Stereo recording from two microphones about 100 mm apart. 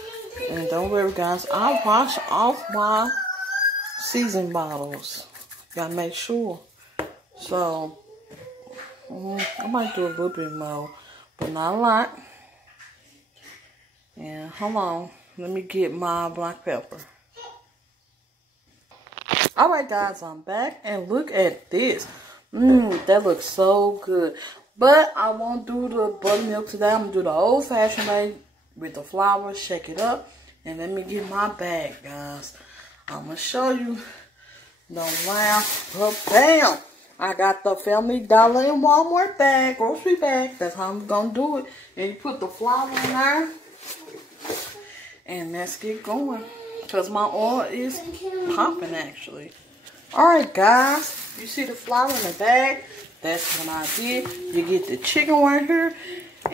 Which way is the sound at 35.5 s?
25° left (ahead or behind).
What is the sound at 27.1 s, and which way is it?
Speech, 35° right (ahead or behind).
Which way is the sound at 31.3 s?
10° right (ahead or behind).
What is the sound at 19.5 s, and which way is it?
Speech, 40° right (ahead or behind).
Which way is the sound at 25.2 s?
25° right (ahead or behind).